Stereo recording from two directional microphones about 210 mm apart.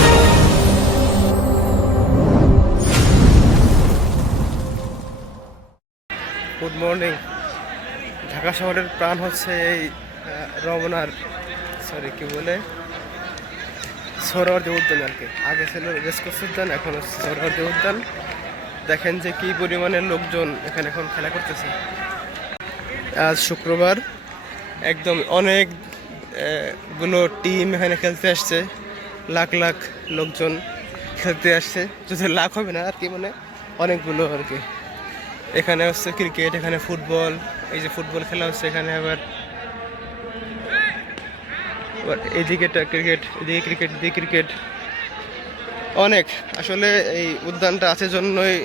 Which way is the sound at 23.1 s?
10° left (ahead or behind).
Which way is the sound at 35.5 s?
10° left (ahead or behind).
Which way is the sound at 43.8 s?
15° left (ahead or behind).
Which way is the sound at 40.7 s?
60° left (ahead or behind).